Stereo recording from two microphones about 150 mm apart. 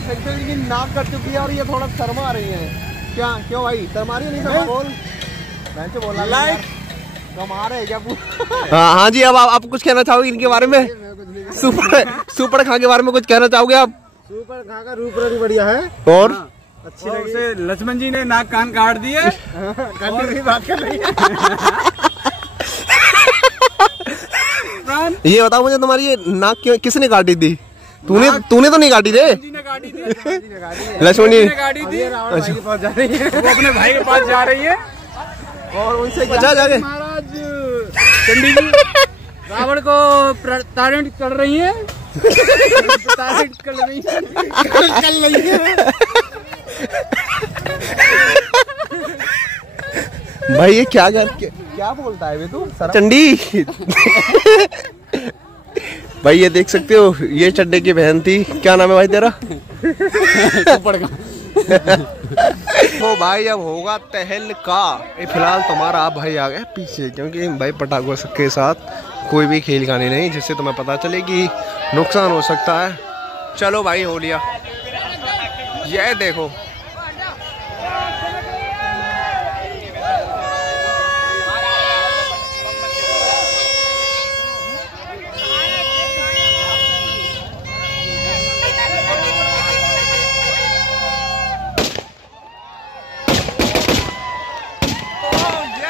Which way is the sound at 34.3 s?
15° right (ahead or behind).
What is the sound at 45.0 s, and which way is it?
A man's voice, 85° left.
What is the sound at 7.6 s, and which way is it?
Speech, 15° right (ahead or behind).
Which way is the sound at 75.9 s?
5° right (ahead or behind).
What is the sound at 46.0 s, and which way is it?
Speech, centre (ahead or behind).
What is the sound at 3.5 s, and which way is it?
Speech, 20° right (ahead or behind).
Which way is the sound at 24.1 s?
10° left (ahead or behind).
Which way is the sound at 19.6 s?
10° right (ahead or behind).